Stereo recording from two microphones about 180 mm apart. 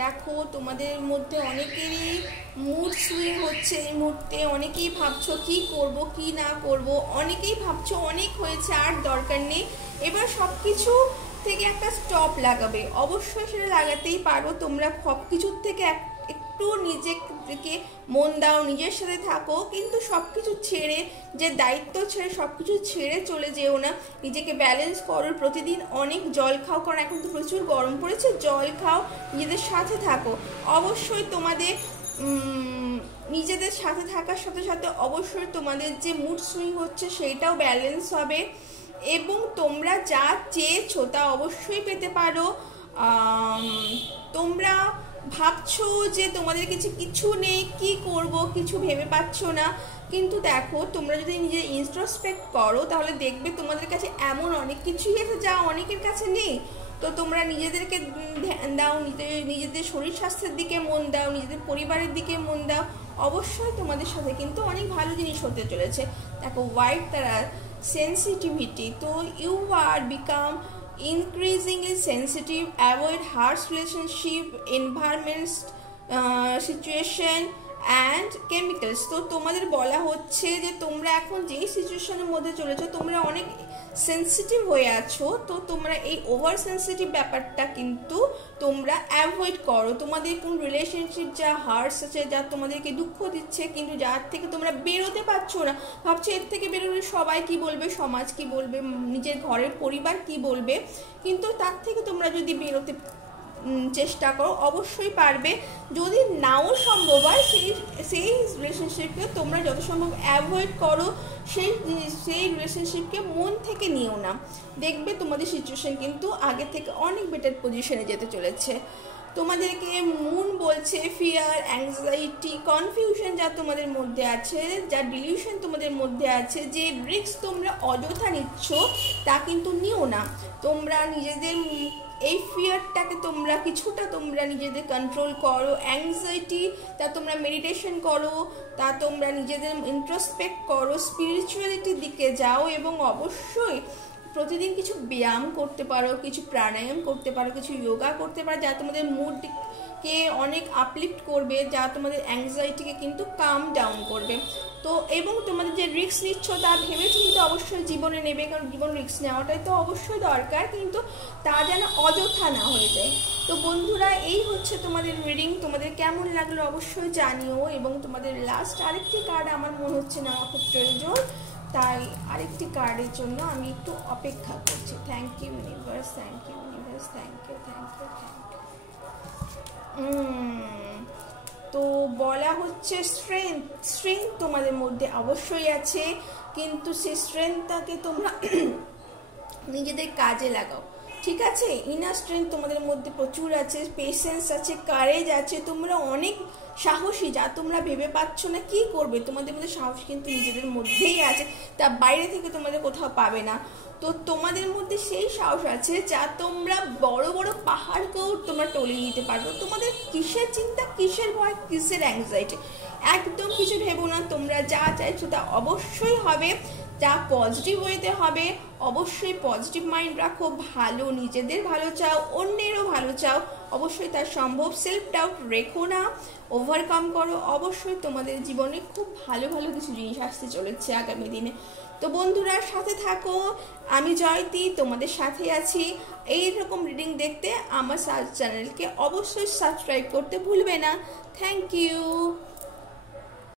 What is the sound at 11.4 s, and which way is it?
A woman's voice, 45° right (ahead or behind).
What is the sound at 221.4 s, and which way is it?
A woman's voice, 40° right (ahead or behind).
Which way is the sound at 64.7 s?
45° right (ahead or behind).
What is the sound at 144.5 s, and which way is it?
A woman's voice, 40° right (ahead or behind).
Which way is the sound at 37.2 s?
45° right (ahead or behind).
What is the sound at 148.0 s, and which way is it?
A woman's voice, 45° right (ahead or behind).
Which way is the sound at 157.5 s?
40° right (ahead or behind).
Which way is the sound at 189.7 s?
50° right (ahead or behind).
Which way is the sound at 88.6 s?
40° right (ahead or behind).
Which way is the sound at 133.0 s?
45° right (ahead or behind).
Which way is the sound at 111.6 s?
40° right (ahead or behind).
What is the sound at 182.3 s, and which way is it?
A woman's voice, 45° right (ahead or behind).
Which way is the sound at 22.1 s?
45° right (ahead or behind).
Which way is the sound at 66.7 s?
45° right (ahead or behind).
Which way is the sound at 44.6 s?
45° right (ahead or behind).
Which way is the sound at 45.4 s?
45° right (ahead or behind).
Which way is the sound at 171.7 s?
45° right (ahead or behind).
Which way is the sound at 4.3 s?
45° right (ahead or behind).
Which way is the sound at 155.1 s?
45° right (ahead or behind).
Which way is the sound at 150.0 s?
45° right (ahead or behind).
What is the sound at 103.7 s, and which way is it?
A woman's voice, 45° right (ahead or behind).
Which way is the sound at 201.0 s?
45° right (ahead or behind).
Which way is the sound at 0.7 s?
45° right (ahead or behind).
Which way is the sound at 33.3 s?
45° right (ahead or behind).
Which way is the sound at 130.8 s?
45° right (ahead or behind).